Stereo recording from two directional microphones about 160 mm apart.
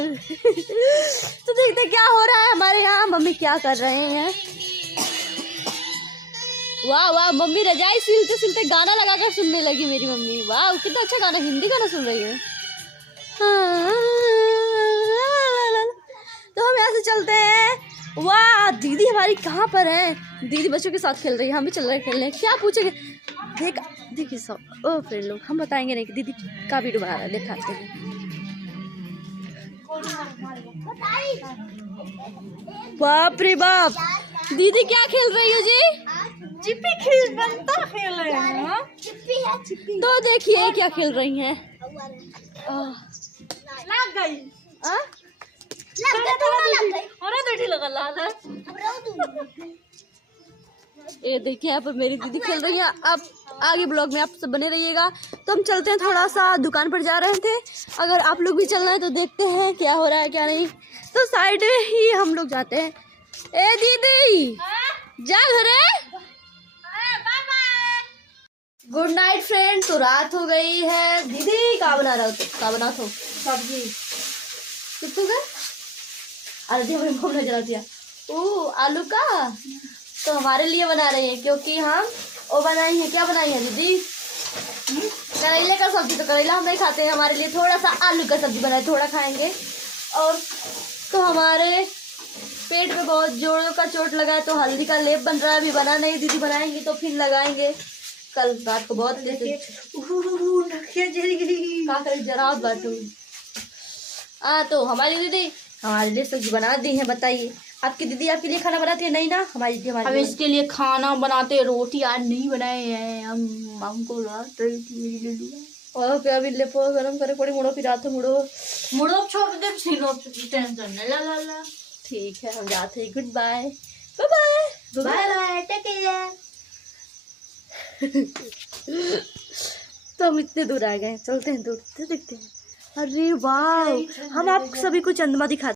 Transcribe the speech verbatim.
तो देखते क्या हो रहा है हमारे यहाँ, मम्मी क्या कर रहे हैं। वाह वाह, मम्मी रजाई सिलते सिलते गाना लगाकर सुनने लगी मेरी मम्मी। वाह कितना अच्छा गाना, हिंदी गाना सुन रही है। तो हम यहाँ से चलते हैं। वाह दीदी हमारी कहाँ पर है, दीदी बच्चों के साथ खेल रही है, हम भी चल रहे हैं खेलने। क्या पूछेंगे, देख देखिए सब ओ फ्रेंड लोग, हम बताएंगे नहीं कि दीदी का वीडियो बना रहा है, दिखाते हैं। बाप रे बाप, दीदी क्या खेल रही है जी? चिप्पी खींच बनता खेल रहे हैं। चिप्पी है चिप्पी। तो देखिए क्या खेल रही हैं। लग गई आ? लग गई तो लग गई। अरे देखी लगा लाल है। ये देखिए यहाँ पर मेरी दीदी खेल रही है। अब आगे ब्लॉग में आप सब बने रहिएगा। तो हम चलते हैं, थोड़ा सा दुकान पर जा रहे थे, अगर आप लोग भी चलना है तो देखते हैं क्या हो रहा है क्या नहीं। तो साइड में ही हम लोग जाते हैं। ए दीदी जा घरे। Good night friend. तो रात हो गई है। दीदी क्या बना रहा हो? क्या बना तो सब्जी कितु का अरे हमारे मुंह में जला दिया। ओ आलू का तो हमारे लिए बना रही है, क्योंकि हम वो बनाई है। क्या बनाई है दीदी? करेले का सब्जी। तो करेला हम नहीं खाते हैं, हमारे लिए थोड़ा सा आलू का सब्जी बनाए, थोड़ा खाएंगे। और तो हमारे पेट में बहुत जोड़ों का चोट लगा है, तो हल्दी का लेप बन रहा है, अभी बना नहीं, दीदी बनाएंगी तो फिर लगाएंगे। कल रात को बहुत देर जरा बाटू आ तो हमारी दीदी हमारे लिए सब्जी बना दी है। बताइए आपकी दीदी आपके लिए खाना बनाती है? नहीं ना, हमारी दीदी हमारे हम इसके लिए खाना बनाते, रोटी आज नहीं बनाए हैं हम। हमको ओके अभी लेपो गरम करे पड़ी, मुड़ो फिर आते मुड़ो मुड़ो छोड़ दे, टेंशन ला ला ला। ठीक है हम जाते हैं। Good bye bye bye bye, take care. तो हम इतने दूर आ गए, चलते हैं दूर, देखते हैं। अरे वाह, हम आप सभी को चंद्रमा दिखाते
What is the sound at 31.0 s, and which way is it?
A woman's voice, 30° left (ahead or behind).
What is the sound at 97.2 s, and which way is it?
A woman's voice, 20° left (ahead or behind).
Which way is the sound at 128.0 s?
25° left (ahead or behind).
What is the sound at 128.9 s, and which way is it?
A woman's voice, 25° left (ahead or behind).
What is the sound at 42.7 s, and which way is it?
Speech, 35° left (ahead or behind).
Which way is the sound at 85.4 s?
20° left (ahead or behind).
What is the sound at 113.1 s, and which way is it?
Speech, 5° right (ahead or behind).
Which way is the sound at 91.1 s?
25° left (ahead or behind).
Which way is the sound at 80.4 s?
25° left (ahead or behind).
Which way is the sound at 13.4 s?
20° left (ahead or behind).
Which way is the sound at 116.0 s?
20° left (ahead or behind).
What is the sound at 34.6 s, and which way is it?
A woman's voice, 30° left (ahead or behind).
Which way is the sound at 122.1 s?
25° left (ahead or behind).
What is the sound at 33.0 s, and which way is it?
Speech, 15° left (ahead or behind).